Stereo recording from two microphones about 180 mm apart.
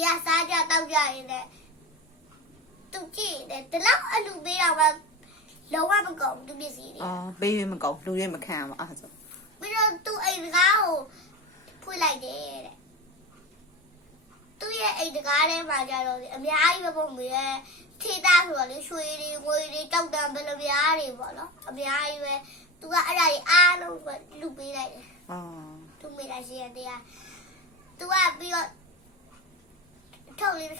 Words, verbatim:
ရစားကြတောက်ကြရင်လည်းသူကြည့်တယ်ဒီလောက်အလူပေးတော့မှလုံးဝမကုန်သူပစ္စည်းတွေအော်ပေးရမကုန်လူရမခံပါအဲ့ဆိုပြီးတော့သူအိမ်ကားကိုဖွင့်လိုက်တယ်တဲ့သူရဲ့အိမ်ကားထဲမှာကြတော့အများကြီးပဲပုံမြဲထေးသားဆိုတော့လေရွှေတွေငွေတွေတောက်တံဘယ်လိုများတွေပေါ့နော်အများကြီးပဲသူကအဲ့ဒါကြီးအားလုံးကလူပေးလိုက်တယ်အော်သူမိလိုက်ရှင်တရားသူကပြီးတော့ထုတ်လေး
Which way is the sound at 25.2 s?
20° left (ahead or behind).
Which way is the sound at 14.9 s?
5° right (ahead or behind).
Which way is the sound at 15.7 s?
Centre (ahead or behind).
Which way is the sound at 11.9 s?
Centre (ahead or behind).